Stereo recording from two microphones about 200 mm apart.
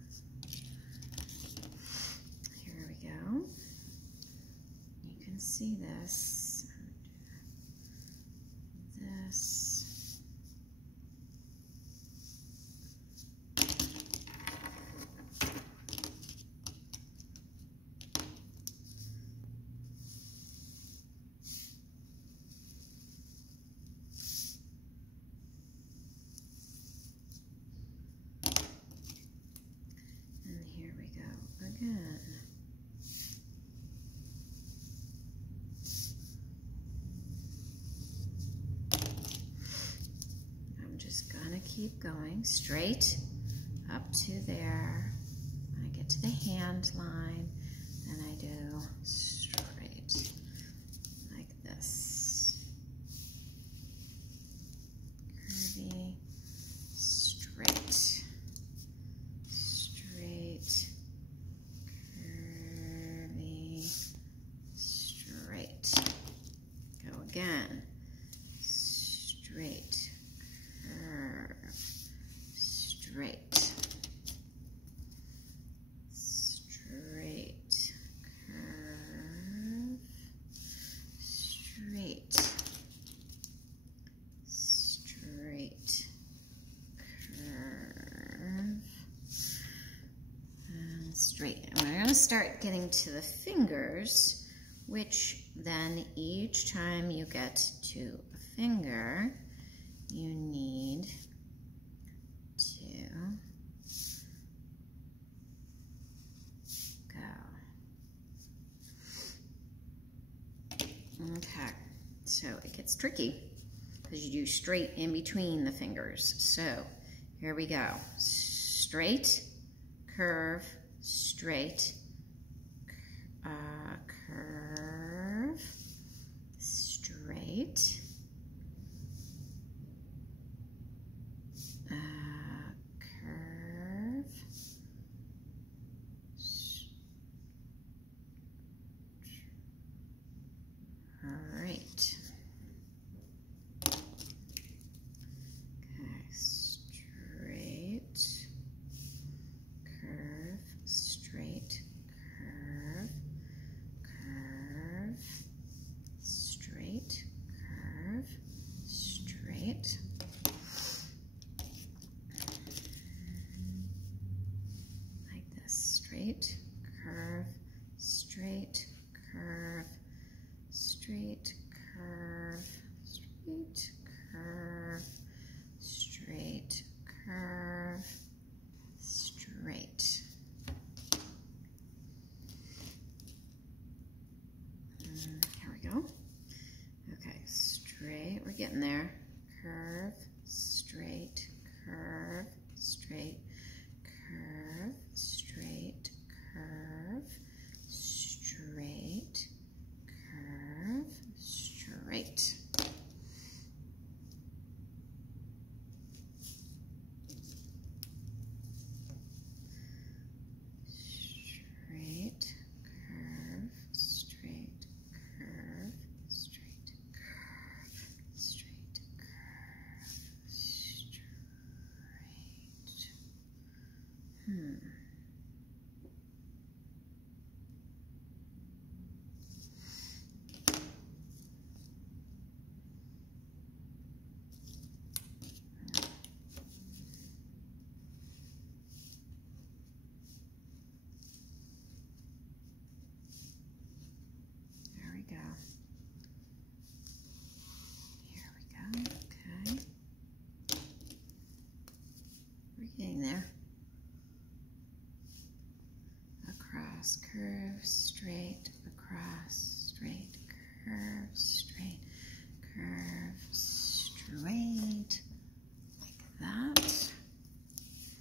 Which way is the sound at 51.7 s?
15° right (ahead or behind).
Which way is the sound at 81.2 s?
10° right (ahead or behind).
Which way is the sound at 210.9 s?
10° right (ahead or behind).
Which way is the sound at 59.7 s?
10° right (ahead or behind).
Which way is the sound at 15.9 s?
20° left (ahead or behind).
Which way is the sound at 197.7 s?
10° right (ahead or behind).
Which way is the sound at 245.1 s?
10° right (ahead or behind).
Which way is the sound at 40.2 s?
10° left (ahead or behind).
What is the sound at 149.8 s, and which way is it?
Whispering, 10° right (ahead or behind).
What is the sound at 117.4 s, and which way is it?
Owl, 10° right (ahead or behind).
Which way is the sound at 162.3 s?
25° left (ahead or behind).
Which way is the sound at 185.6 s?
10° right (ahead or behind).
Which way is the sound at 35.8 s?
15° left (ahead or behind).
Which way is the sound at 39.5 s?
10° right (ahead or behind).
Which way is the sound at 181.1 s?
20° left (ahead or behind).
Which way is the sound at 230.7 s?
20° left (ahead or behind).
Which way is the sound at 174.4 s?
10° right (ahead or behind).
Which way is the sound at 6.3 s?
15° right (ahead or behind).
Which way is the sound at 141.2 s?
10° right (ahead or behind).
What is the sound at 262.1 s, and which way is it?
Dog, 10° right (ahead or behind).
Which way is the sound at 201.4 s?
10° right (ahead or behind).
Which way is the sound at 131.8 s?
10° right (ahead or behind).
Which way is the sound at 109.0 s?
15° right (ahead or behind).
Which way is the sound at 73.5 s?
20° left (ahead or behind).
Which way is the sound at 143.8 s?
25° left (ahead or behind).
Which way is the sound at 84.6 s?
10° right (ahead or behind).